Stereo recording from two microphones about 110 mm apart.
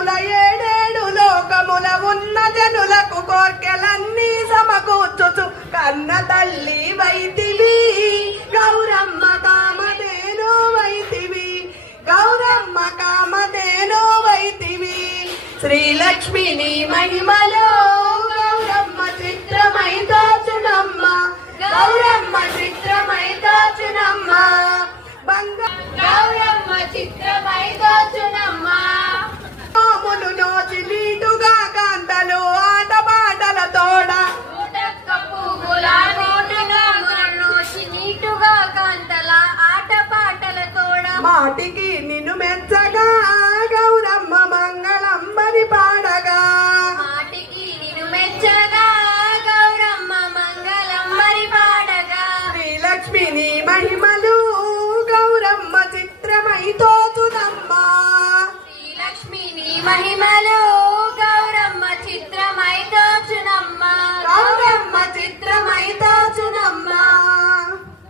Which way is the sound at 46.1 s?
35° right (ahead or behind).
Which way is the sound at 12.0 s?
20° right (ahead or behind).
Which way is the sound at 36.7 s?
30° right (ahead or behind).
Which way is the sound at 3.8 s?
15° right (ahead or behind).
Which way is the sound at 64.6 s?
15° right (ahead or behind).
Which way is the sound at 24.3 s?
20° right (ahead or behind).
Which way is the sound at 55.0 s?
30° right (ahead or behind).